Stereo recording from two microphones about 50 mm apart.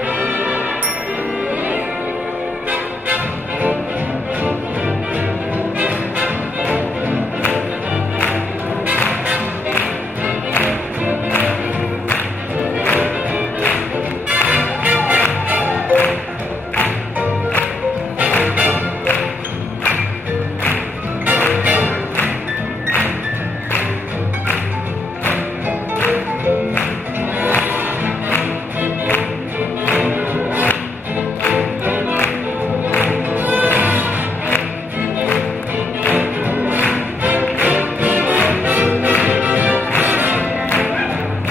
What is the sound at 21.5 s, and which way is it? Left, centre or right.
Music, right.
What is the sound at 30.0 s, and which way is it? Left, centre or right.
Music, right.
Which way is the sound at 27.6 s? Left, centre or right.
Right.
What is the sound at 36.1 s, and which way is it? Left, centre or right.
Music, right.